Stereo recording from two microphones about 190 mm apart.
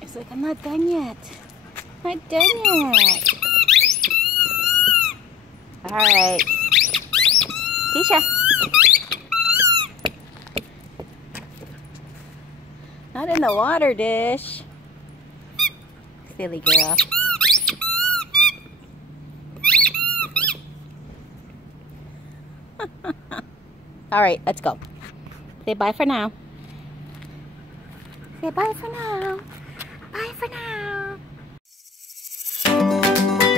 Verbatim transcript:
It's like, I'm not done yet. Not done yet. All right. Keisha. Not in the water dish. Silly girl. All right, let's go. Say bye for now. Say bye for now. Bye for now.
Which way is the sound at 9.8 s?
25° right (ahead or behind).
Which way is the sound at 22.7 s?
5° left (ahead or behind).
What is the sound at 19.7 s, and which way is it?
Squeak, 5° left (ahead or behind).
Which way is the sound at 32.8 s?
Centre (ahead or behind).